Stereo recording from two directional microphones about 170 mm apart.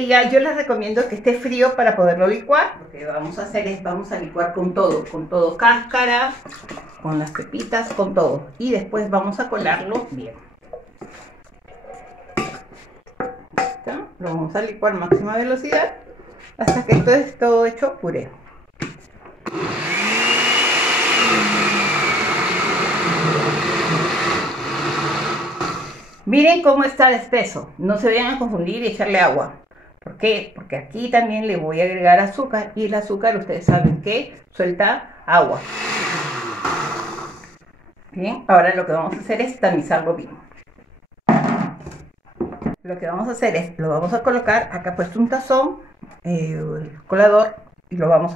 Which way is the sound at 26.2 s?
10° right (ahead or behind).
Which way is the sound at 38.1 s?
Centre (ahead or behind).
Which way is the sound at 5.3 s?
Centre (ahead or behind).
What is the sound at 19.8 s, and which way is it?
Vacuum cleaner, 10° right (ahead or behind).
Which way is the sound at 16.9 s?
15° right (ahead or behind).